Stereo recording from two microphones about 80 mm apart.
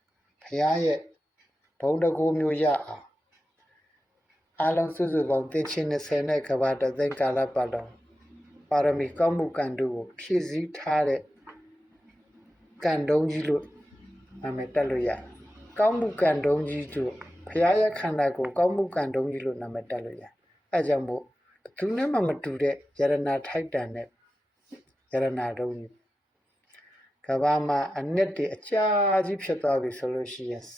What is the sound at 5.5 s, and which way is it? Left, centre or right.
Speech, centre.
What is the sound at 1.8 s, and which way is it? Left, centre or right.
Speech, left.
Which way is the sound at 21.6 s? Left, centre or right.
Centre.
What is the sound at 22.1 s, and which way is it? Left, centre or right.
Speech, centre.